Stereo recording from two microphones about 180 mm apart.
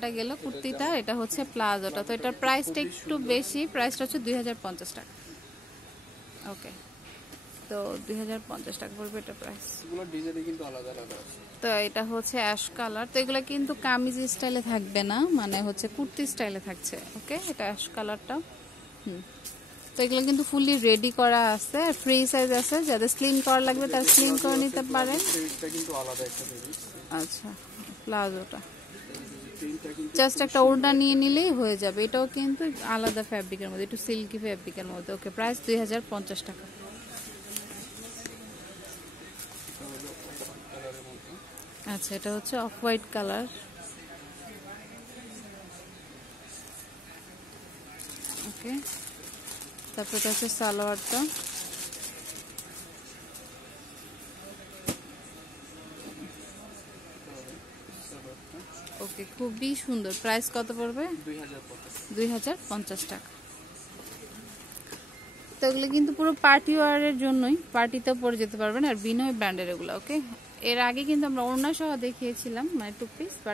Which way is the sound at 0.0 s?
Centre (ahead or behind).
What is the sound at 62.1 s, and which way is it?
Speech, 5° left (ahead or behind).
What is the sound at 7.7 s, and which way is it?
Speech, 10° right (ahead or behind).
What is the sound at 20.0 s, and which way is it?
A woman's voice, 25° left (ahead or behind).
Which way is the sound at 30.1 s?
15° left (ahead or behind).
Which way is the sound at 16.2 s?
Centre (ahead or behind).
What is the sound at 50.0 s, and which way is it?
Speech, 20° left (ahead or behind).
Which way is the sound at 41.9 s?
5° left (ahead or behind).